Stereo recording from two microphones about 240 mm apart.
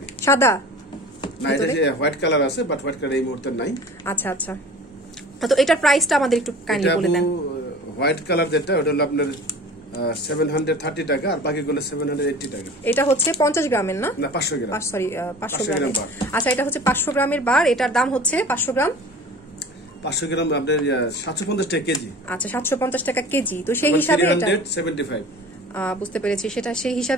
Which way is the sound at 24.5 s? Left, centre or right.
Left.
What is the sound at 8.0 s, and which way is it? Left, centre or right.
A man's voice, left.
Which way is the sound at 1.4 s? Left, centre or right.
Left.